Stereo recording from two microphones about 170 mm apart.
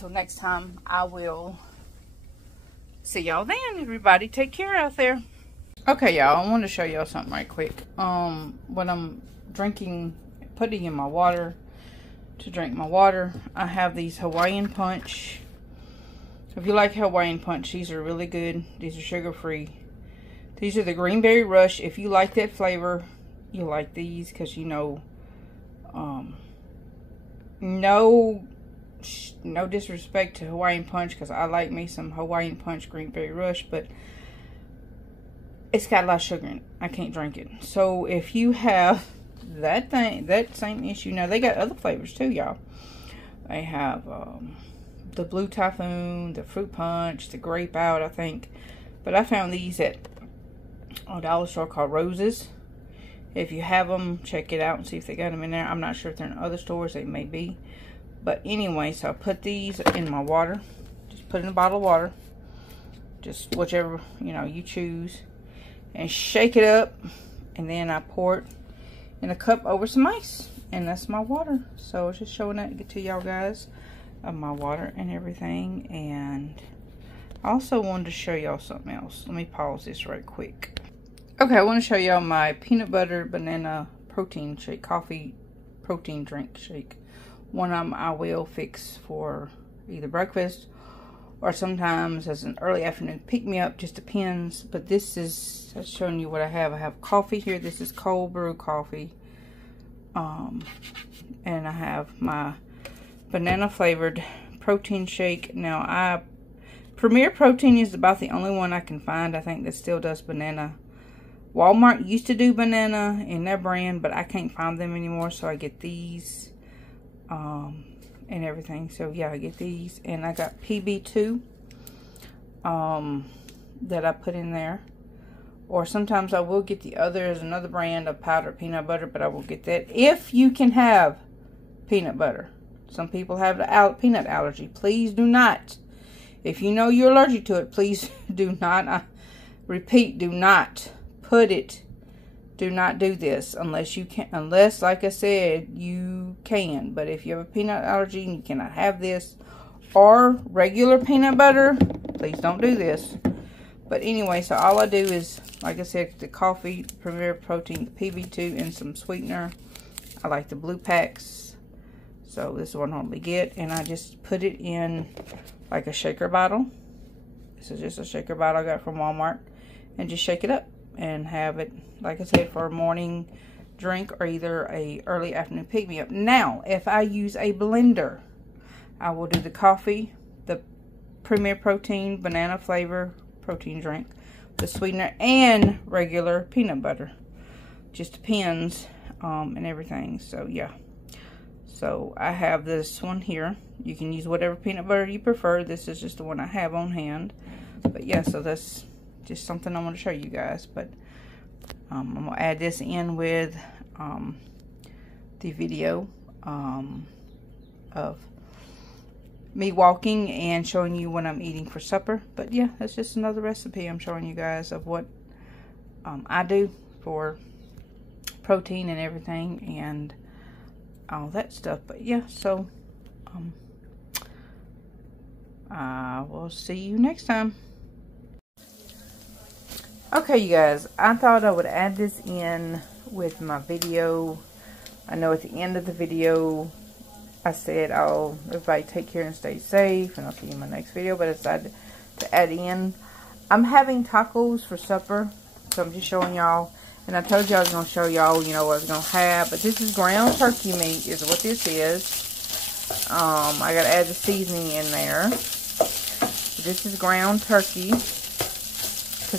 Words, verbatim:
So next time I will see y'all then. Everybody take care out there. Okay, y'all, I want to show y'all something right quick. Um, what I'm drinking, putting in my water to drink my water, I have these Hawaiian Punch. If you like Hawaiian Punch, these are really good. These are sugar-free. These are the Greenberry Rush. If you like that flavor, you like these because you know, um, no, no disrespect to Hawaiian Punch because I like me some Hawaiian Punch Greenberry Rush, but it's got a lot of sugar in it. I can't drink it. So if you have that thing, that same issue, now they got other flavors too, y'all. They have um, the Blue Typhoon, the Fruit Punch, the Grape Out, I think. But I found these at a dollar store called Roses. If you have them, check it out and see if they got them in there. I'm not sure if they're in other stores. They may be. But anyway, so I put these in my water. Just put in a bottle of water. Just whichever, you know, you choose. And shake it up. And then I pour it in a cup over some ice. And that's my water. So I was just showing that to y'all guys of my water and everything. And I also wanted to show y'all something else. Let me pause this right quick. Okay, I want to show y'all my peanut butter banana protein shake, coffee protein drink shake. One of them I will fix for either breakfast or sometimes as an early afternoon pick-me-up, just depends. But this is, I'm showing you what I have. I have coffee here. This is cold brew coffee. Um, and I have my banana flavored protein shake. Now, I Premier Protein is about the only one I can find, I think, that still does banana. Walmart used to do banana in their brand, but I can't find them anymore, so I get these um, and everything. So, yeah, I get these. And I got P B two um, that I put in there. Or sometimes I will get the other, there's another brand of powdered peanut butter, but I will get that. If you can have peanut butter. Some people have the al peanut allergy. Please do not. If you know you're allergic to it, please do not. I repeat, do not put it. Do not do this unless you can. Unless, like I said, you can. But if you have a peanut allergy and you cannot have this or regular peanut butter, please don't do this. But anyway, so all I do is, like I said, the coffee, Premier Protein, the P B two, and some sweetener. I like the blue packs. So this is what I normally get. And I just put it in like a shaker bottle. This is just a shaker bottle I got from Walmart. And just shake it up. And have it, like I said, for a morning drink or either a early afternoon pick-me-up. Now, if I use a blender, I will do the coffee, the Premier Protein banana flavor protein drink, the sweetener, and regular peanut butter. Just depends um, and everything. So, yeah. So, I have this one here. You can use whatever peanut butter you prefer. This is just the one I have on hand. But, yeah, so that's just something I want to show you guys. But um, I'm going to add this in with um, the video um, of me walking and showing you what I'm eating for supper. But yeah, that's just another recipe I'm showing you guys of what um, I do for protein and everything and all that stuff. But yeah, so um, I will see you next time. Okay, you guys, I thought I would add this in with my video. I know at the end of the video, I said, oh, everybody take care and stay safe, and I'll see you in my next video, but I decided to add in. I'm having tacos for supper, so I'm just showing y'all, and I told you I was going to show y'all, you know, what I was going to have, but this is ground turkey meat is what this is. Um, I got to add the seasoning in there. This is ground turkey.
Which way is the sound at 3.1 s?
5° left (ahead or behind).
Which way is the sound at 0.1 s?
20° left (ahead or behind).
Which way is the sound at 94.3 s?
Centre (ahead or behind).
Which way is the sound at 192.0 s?
Centre (ahead or behind).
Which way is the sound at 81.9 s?
15° left (ahead or behind).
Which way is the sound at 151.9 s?
25° right (ahead or behind).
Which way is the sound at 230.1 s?
10° left (ahead or behind).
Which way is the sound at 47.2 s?
Centre (ahead or behind).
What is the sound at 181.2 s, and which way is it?
Speech, 5° left (ahead or behind).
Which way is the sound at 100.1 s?
Centre (ahead or behind).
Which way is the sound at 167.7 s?
Centre (ahead or behind).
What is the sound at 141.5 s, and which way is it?
Speech, centre (ahead or behind).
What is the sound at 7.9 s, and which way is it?
A woman's voice, 20° left (ahead or behind).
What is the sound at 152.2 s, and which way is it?
Speech, centre (ahead or behind).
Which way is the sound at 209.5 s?
Centre (ahead or behind).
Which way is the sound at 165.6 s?
Centre (ahead or behind).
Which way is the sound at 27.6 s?
5° left (ahead or behind).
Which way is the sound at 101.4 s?
5° right (ahead or behind).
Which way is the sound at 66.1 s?
5° left (ahead or behind).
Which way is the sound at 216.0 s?
5° left (ahead or behind).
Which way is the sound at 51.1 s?
5° left (ahead or behind).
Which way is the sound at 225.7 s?
5° right (ahead or behind).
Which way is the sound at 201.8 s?
Centre (ahead or behind).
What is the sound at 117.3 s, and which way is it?
Speech, centre (ahead or behind).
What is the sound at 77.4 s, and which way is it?
Speech, centre (ahead or behind).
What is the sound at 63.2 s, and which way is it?
Speech, 5° left (ahead or behind).